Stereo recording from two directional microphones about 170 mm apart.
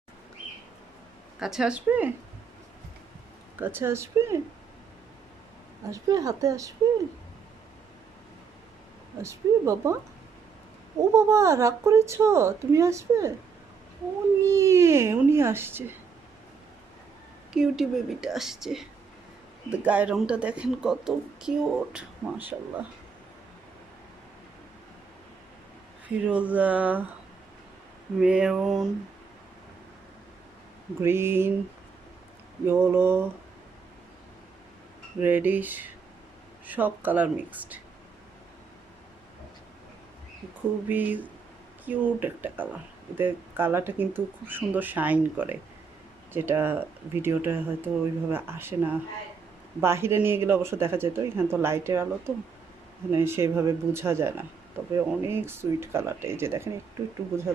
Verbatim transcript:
কাছে আসবে, কাছে আসবে, আসবে, হাতে আসবে, আসবে বাবা। ও বাবা, রাগ করেছ, তুমি আসবে। উনি উনি আসছে, কিউটি বেবিটা আসছে। গায়ের রংটা দেখেন কত কিউট, মাশাআল্লাহ। ফিরোজা, মেরুন, গ্রিন, ইয়েলো, রেডিশ, সব কালার মিক্সড। খুবই কিউট একটা কালার। এদের কালারটা কিন্তু খুব সুন্দর শাইন করে, যেটা ভিডিওটা হয়তো ওইভাবে আসে না। বাহিরে নিয়ে গেলে অবশ্য দেখা যেত, এখানে তো লাইটের আলো, তো এখানে সেইভাবে বোঝা যায় না। তবে অনেক সুইট কালারটা, এই যে দেখেন একটু একটু বোঝা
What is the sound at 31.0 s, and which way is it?
A woman's voice, 15° right (ahead or behind).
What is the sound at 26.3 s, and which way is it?
A woman's voice, 10° right (ahead or behind).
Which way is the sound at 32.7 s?
15° right (ahead or behind).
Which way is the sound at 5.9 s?
20° right (ahead or behind).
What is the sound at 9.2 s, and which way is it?
A woman's voice, 15° right (ahead or behind).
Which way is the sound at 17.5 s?
5° right (ahead or behind).